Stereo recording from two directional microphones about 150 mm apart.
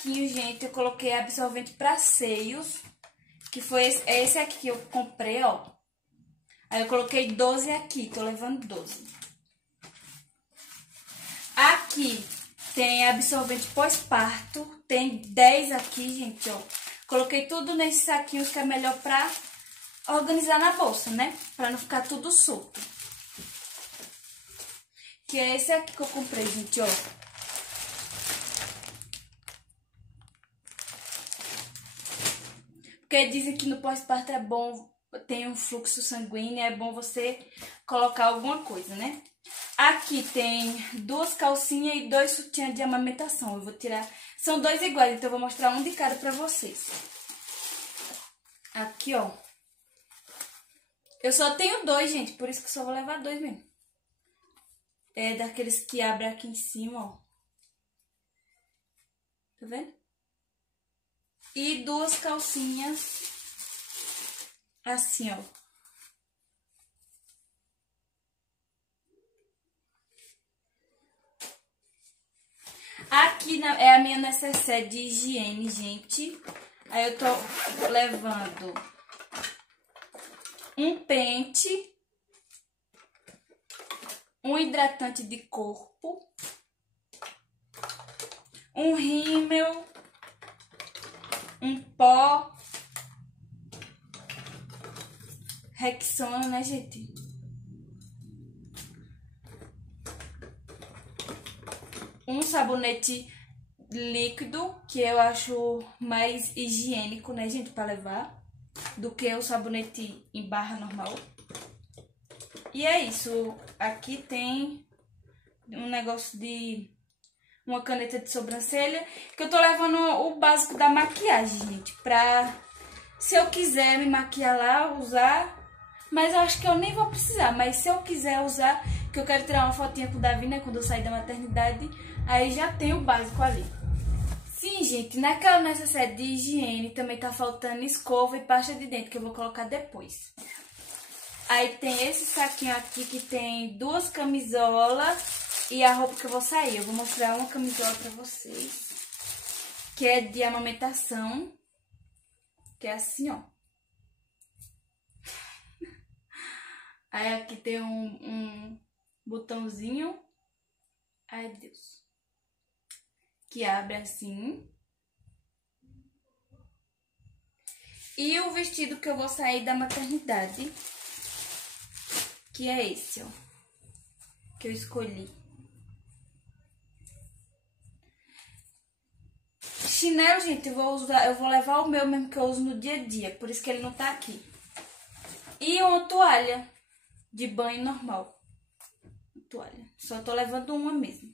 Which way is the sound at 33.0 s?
10° left (ahead or behind).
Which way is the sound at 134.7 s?
10° left (ahead or behind).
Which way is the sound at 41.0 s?
15° left (ahead or behind).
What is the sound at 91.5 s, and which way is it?
Speech, 15° left (ahead or behind).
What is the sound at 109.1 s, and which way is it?
A woman's voice, 15° left (ahead or behind).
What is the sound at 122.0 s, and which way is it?
A woman's voice, 15° left (ahead or behind).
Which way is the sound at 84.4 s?
15° left (ahead or behind).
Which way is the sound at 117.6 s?
10° left (ahead or behind).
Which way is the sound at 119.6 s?
10° left (ahead or behind).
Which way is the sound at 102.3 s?
15° left (ahead or behind).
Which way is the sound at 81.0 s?
15° left (ahead or behind).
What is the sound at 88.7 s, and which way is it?
Child singing, 10° left (ahead or behind).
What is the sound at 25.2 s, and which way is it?
Speech, 25° left (ahead or behind).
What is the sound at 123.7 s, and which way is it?
A woman's voice, 20° left (ahead or behind).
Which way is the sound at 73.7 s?
10° left (ahead or behind).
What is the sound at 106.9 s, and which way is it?
A woman's voice, 15° left (ahead or behind).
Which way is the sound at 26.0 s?
40° left (ahead or behind).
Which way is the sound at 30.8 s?
20° left (ahead or behind).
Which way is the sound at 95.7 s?
15° left (ahead or behind).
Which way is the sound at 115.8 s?
10° left (ahead or behind).